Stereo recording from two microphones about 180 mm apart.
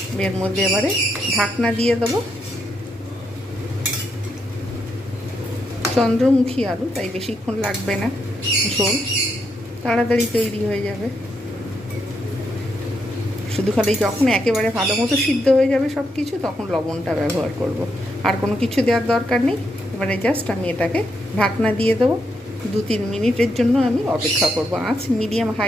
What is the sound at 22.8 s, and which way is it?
Speech, 5° left (ahead or behind).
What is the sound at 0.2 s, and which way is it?
A woman's voice, 5° left (ahead or behind).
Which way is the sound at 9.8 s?
5° left (ahead or behind).